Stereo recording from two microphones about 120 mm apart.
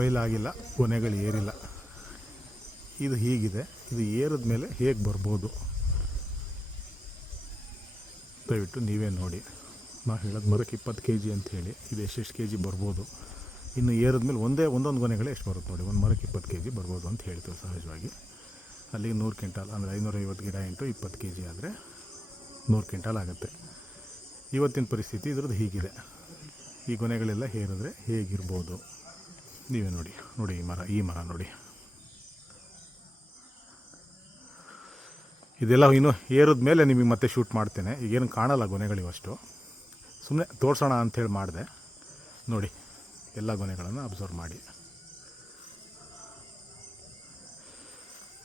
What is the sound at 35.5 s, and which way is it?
Speech, centre (ahead or behind).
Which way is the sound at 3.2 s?
20° right (ahead or behind).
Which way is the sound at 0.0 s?
15° right (ahead or behind).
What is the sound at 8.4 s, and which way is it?
Speech, 5° right (ahead or behind).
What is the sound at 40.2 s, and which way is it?
Speech, 10° right (ahead or behind).